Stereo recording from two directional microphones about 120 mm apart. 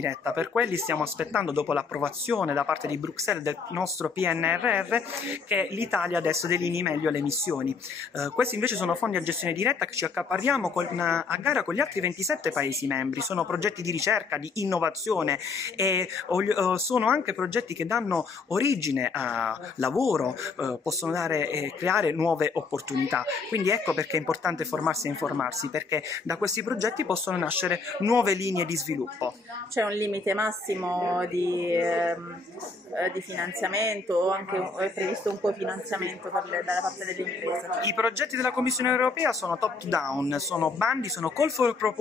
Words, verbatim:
diretta. Per quelli stiamo aspettando, dopo l'approvazione da parte di Bruxelles del nostro P N R R, che l'Italia adesso delinei meglio le missioni. Eh, questi invece sono fondi a gestione diretta che ci accaparriamo con, a gara con gli altri ventisette Paesi membri. Sono progetti di ricerca, di innovazione e uh, sono anche progetti che danno origine a lavoro, uh, possono dare e creare nuove opportunità. Quindi ecco perché è importante formarsi e informarsi, perché da questi progetti possono nascere nuove linee di sviluppo. C'è un limite massimo di, eh, di finanziamento o anche un, è previsto un cofinanziamento per le, dalla parte delle imprese? I progetti della Commissione europea sono top down, sono bandi, sono call for proposal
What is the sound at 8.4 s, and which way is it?
Speech, 15° right (ahead or behind).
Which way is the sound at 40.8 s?
25° right (ahead or behind).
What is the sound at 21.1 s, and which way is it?
Speech, 25° right (ahead or behind).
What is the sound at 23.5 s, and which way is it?
Speech, 25° right (ahead or behind).